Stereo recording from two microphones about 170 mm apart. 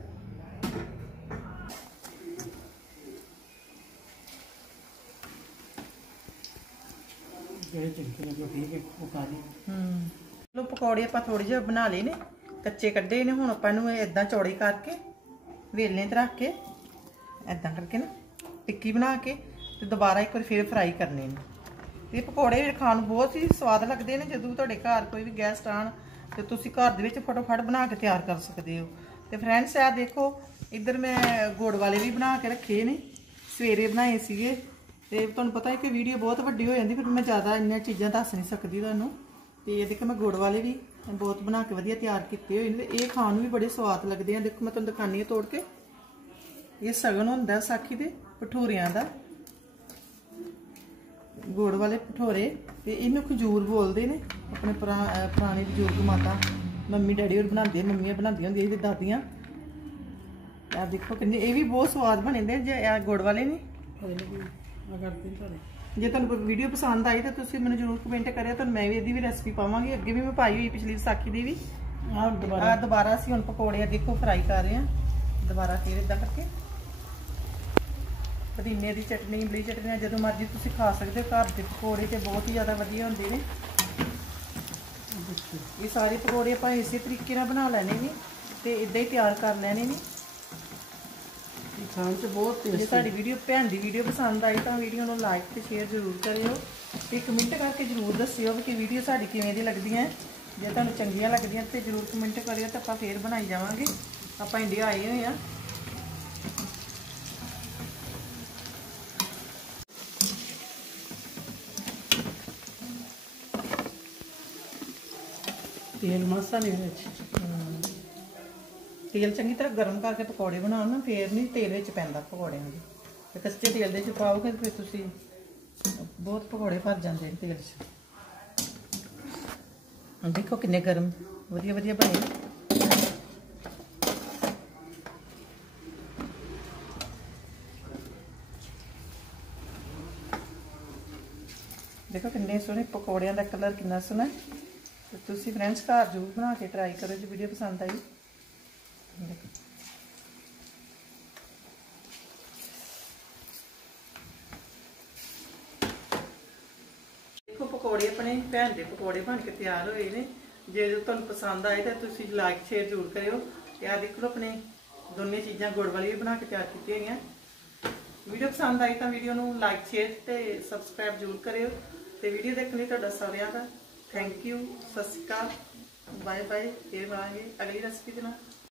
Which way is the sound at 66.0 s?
20° right (ahead or behind).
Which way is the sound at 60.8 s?
25° right (ahead or behind).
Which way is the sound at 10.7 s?
Centre (ahead or behind).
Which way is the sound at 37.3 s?
25° right (ahead or behind).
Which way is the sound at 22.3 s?
Centre (ahead or behind).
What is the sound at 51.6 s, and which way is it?
Speech, 25° right (ahead or behind).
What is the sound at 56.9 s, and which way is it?
Speech, 25° right (ahead or behind).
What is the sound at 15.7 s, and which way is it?
Speech, 5° right (ahead or behind).